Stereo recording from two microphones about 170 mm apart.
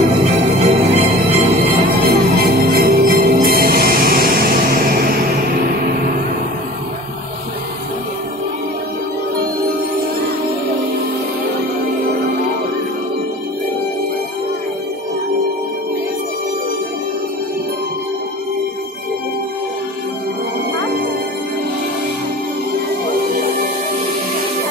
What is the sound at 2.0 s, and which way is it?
Music, 65° right (ahead or behind).